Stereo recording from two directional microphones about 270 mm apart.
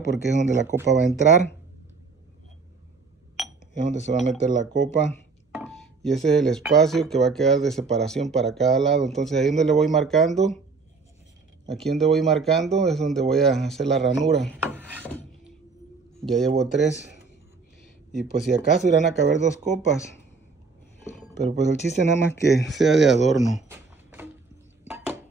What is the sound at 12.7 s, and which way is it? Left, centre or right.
Speech, centre.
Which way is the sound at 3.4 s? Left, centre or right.
Centre.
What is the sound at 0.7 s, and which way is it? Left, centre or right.
Speech, right.